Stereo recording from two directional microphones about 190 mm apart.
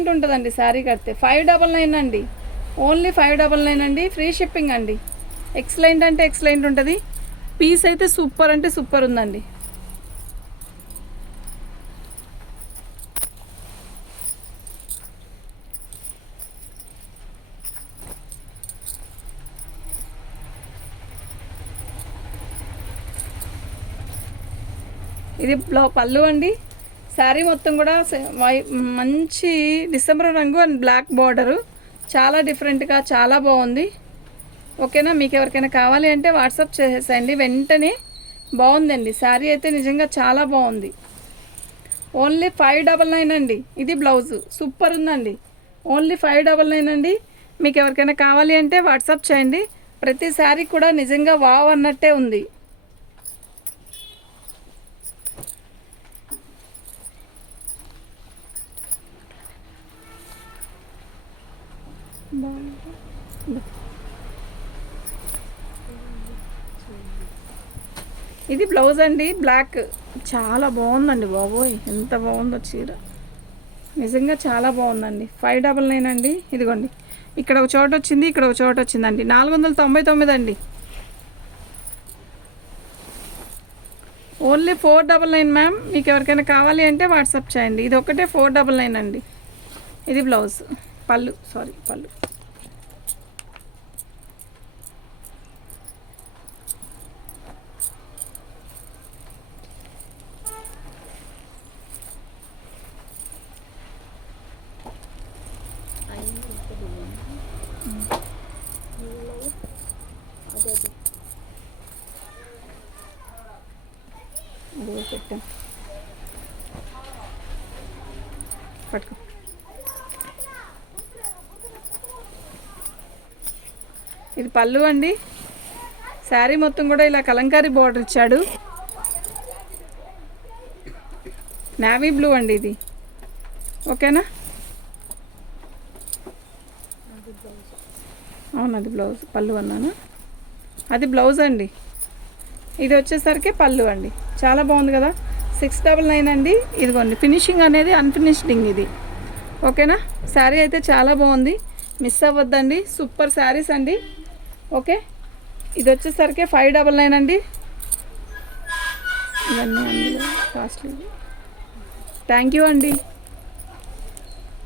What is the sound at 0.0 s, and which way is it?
A woman's voice, 50° right (ahead or behind).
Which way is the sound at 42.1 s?
50° right (ahead or behind).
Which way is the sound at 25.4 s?
60° right (ahead or behind).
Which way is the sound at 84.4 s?
65° right (ahead or behind).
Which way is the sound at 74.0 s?
60° right (ahead or behind).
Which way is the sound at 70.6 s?
65° right (ahead or behind).